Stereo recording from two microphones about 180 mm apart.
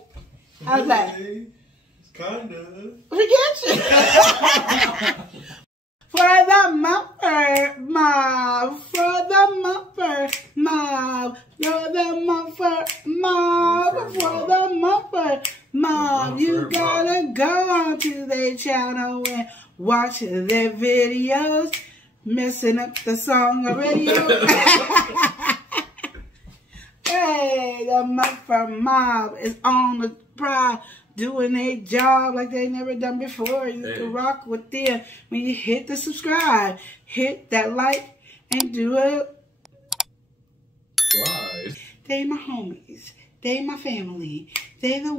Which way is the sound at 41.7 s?
10° left (ahead or behind).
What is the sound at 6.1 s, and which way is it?
Speech, 5° left (ahead or behind).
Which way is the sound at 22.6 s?
10° left (ahead or behind).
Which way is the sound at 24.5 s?
5° left (ahead or behind).